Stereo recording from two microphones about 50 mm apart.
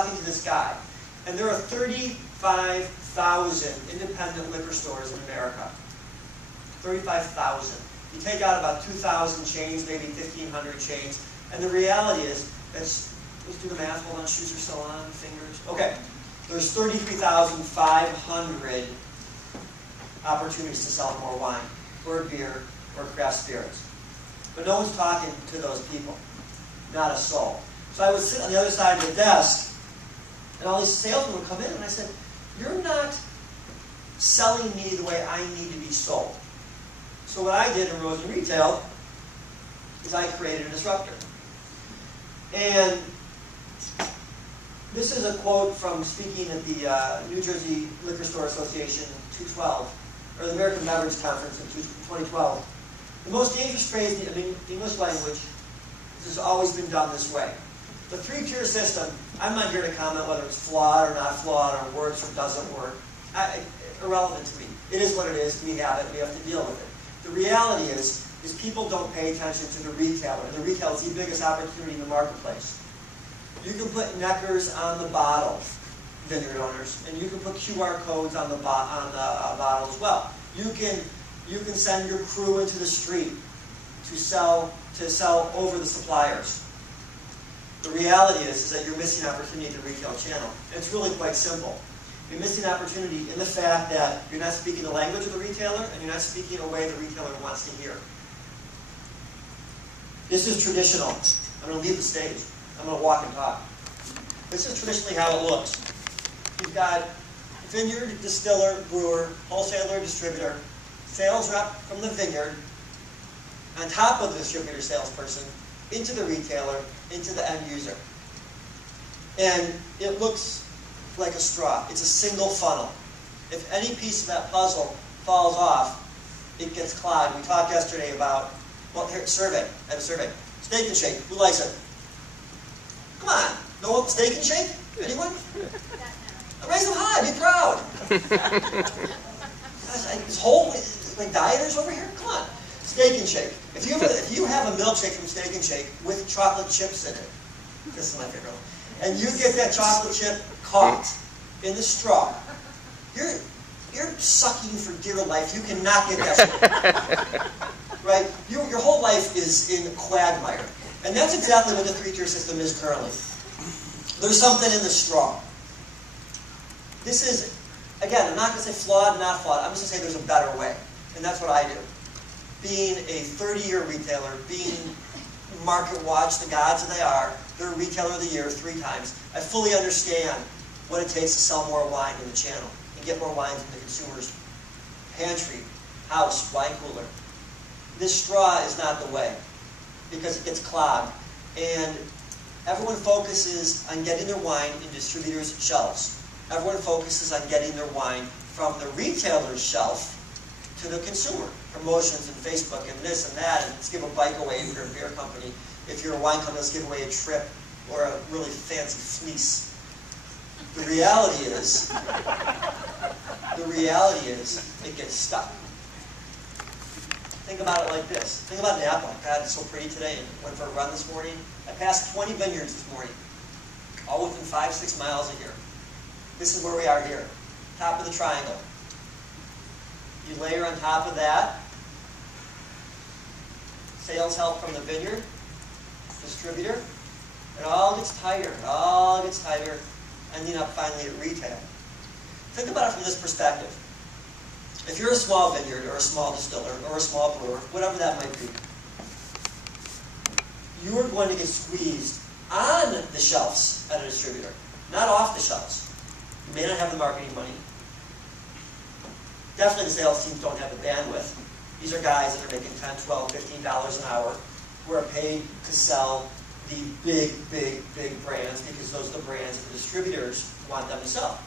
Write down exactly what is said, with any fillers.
into this guy. And there are thirty-five thousand independent liquor stores in America. thirty-five thousand. You take out about two thousand chains, maybe fifteen hundred chains. And the reality is, that's, let's do the math. Hold on, shoes are still on, fingers. Okay. There's thirty-three thousand five hundred opportunities to sell more wine, or beer, or craft spirits. But no one's talking to those people. Not a soul. So I would sit on the other side of the desk, and all these salesmen would come in, and I said, you're not selling me the way I need to be sold. So what I did in Rosen Retail is I created a disruptor. And this is a quote from speaking at the uh, New Jersey Liquor Store Association in two twelve, or the American Beverage Conference in twenty twelve. The most dangerous phrase in the English language, this has always been done this way. The three-tier system, I'm not here to comment whether it's flawed or not flawed, or works or doesn't work. I, irrelevant to me. It is what it is. We have it. We have to deal with it. The reality is, is people don't pay attention to the retailer. And the retailer is the biggest opportunity in the marketplace. You can put Neckers on the bottle, vineyard owners, and you can put Q R codes on the, bo on the uh, bottle as well. You can, you can send your crew into the street to sell, to sell over the suppliers. The reality is, is that you're missing opportunity at the retail channel. And it's really quite simple. You're missing opportunity in the fact that you're not speaking the language of the retailer, and you're not speaking a way the retailer wants to hear. This is traditional. I'm going to leave the stage. I'm going to walk and talk. This is traditionally how it looks. You've got vineyard, distiller, brewer, wholesaler, distributor, sales rep from the vineyard, on top of the distributor salesperson, into the retailer, into the end user. And it looks like a straw. It's a single funnel. If any piece of that puzzle falls off, it gets clogged. We talked yesterday about, well, here, survey. I have a survey. Steak and Shake. Who likes it? Come on. No Steak and Shake? Anyone? Raise them high. Be proud. This whole like dieters over here? Come on. Steak and Shake. If you, have a, if you have a milkshake from Steak and Shake with chocolate chips in it, this is my favorite one, and you get that chocolate chip caught in the straw, you're, you're sucking for dear life. You cannot get that shit. Right? You, your whole life is in a quagmire. And that's exactly what the three-tier system is currently. There's something in the straw. This is, again, I'm not going to say flawed, not flawed. I'm just going to say there's a better way. And that's what I do. Being a thirty-year retailer, being Market Watch, the gods that they are, they're Retailer of the Year three times. I fully understand what it takes to sell more wine in the channel and get more wine from the consumer's pantry, house, wine cooler. This straw is not the way because it gets clogged. And everyone focuses on getting their wine in distributors' shelves. Everyone focuses on getting their wine from the retailer's shelf to the consumer. Promotions and Facebook and this and that, and let's give a bike away if you're a beer company. If you're a wine company, let's give away a trip or a really fancy fleece. The reality is, the reality is, it gets stuck. Think about it like this. Think about Napa. God, it's so pretty today, and went for a run this morning. I passed twenty vineyards this morning, all within five, six miles of here. This is where we are here, top of the triangle. You layer on top of that sales help from the vineyard, distributor. It all gets tighter. It all gets tighter, ending up finally at retail. Think about it from this perspective. If you're a small vineyard or a small distiller or a small brewer, whatever that might be, you are going to get squeezed on the shelves at a distributor, not off the shelves. You may not have the marketing money. Definitely the sales teams don't have the bandwidth. These are guys that are making ten, twelve, fifteen dollars an hour who are paid to sell the big, big, big brands because those are the brands that the distributors want them to sell.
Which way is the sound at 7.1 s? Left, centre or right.
Right.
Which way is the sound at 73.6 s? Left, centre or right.
Right.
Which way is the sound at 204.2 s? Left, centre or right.
Centre.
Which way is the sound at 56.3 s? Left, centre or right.
Right.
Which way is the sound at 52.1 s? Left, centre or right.
Right.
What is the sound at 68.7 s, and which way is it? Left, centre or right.
A man's voice, right.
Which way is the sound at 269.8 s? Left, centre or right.
Right.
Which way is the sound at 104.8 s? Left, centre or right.
Centre.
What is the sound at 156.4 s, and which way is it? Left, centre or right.
Speech, right.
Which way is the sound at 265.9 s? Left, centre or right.
Right.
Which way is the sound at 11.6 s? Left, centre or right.
Right.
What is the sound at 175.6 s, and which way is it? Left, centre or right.
Speech, centre.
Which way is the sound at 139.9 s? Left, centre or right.
Centre.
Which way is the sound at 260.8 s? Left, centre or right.
Right.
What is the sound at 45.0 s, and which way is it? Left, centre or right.
A man's voice, right.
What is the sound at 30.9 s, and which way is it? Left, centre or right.
A man's voice, right.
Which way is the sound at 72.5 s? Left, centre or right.
Right.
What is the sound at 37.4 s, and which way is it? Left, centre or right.
A man's voice, right.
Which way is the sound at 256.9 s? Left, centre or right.
Right.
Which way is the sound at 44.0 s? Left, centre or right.
Centre.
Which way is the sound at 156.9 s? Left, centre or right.
Right.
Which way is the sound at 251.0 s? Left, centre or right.
Right.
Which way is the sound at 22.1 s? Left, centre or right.
Right.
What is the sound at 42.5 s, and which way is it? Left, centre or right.
A man's voice, right.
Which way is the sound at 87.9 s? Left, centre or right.
Right.